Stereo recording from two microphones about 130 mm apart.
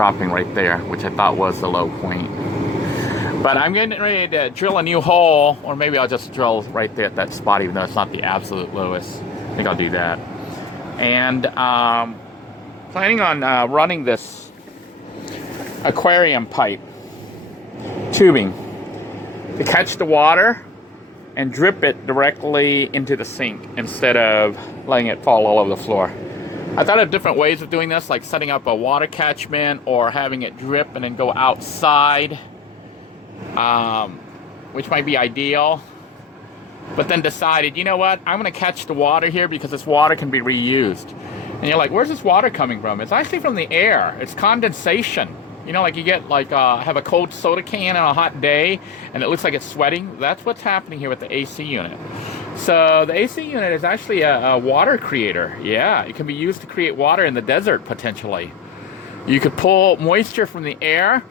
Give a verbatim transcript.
dropping right there, which I thought was the low point. But I'm getting ready to drill a new hole, or maybe I'll just drill right there at that spot, even though it's not the absolute lowest. I think I'll do that. And um, planning on uh, running this aquarium pipe tubing to catch the water and drip it directly into the sink instead of letting it fall all over the floor. I thought of different ways of doing this, like setting up a water catchment or having it drip and then go outside, um, which might be ideal. But then decided, you know what, I'm going to catch the water here because this water can be reused. And you're like, where's this water coming from? It's actually from the air. It's condensation. You know, like you get, like, uh, have a cold soda can on a hot day and it looks like it's sweating. That's what's happening here with the A C unit. So the A C unit is actually a, a water creator. Yeah, it can be used to create water in the desert, potentially. You could pull moisture from the air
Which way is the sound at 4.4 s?
65° left (ahead or behind).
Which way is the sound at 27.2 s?
65° left (ahead or behind).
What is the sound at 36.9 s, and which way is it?
Speech, 85° left.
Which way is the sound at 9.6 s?
35° left (ahead or behind).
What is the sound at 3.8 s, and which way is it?
Speech, 45° left (ahead or behind).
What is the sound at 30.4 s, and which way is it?
Speech, 55° left (ahead or behind).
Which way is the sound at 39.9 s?
30° left (ahead or behind).